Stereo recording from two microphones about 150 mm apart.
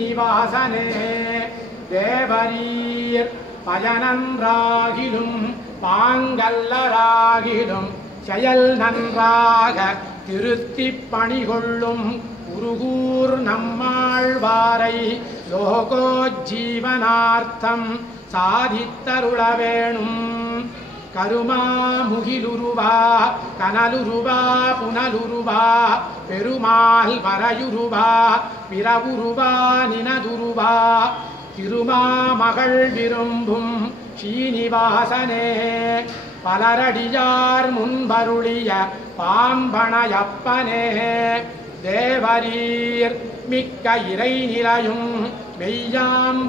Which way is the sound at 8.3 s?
15° left (ahead or behind).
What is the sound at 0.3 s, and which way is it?
Speech, 25° left (ahead or behind).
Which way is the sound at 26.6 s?
5° left (ahead or behind).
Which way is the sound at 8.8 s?
Centre (ahead or behind).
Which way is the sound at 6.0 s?
35° left (ahead or behind).